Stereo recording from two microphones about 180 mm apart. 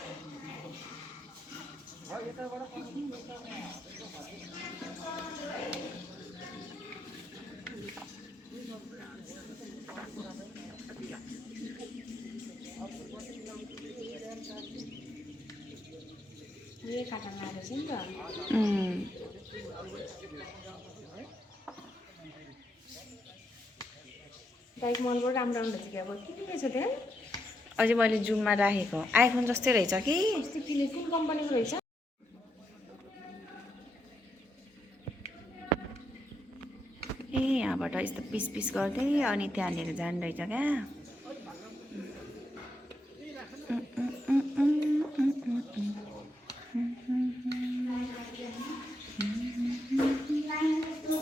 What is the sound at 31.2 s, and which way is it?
Speech, 20° left (ahead or behind).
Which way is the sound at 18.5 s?
15° right (ahead or behind).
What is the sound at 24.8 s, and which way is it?
Speech, 20° left (ahead or behind).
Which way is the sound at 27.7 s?
5° right (ahead or behind).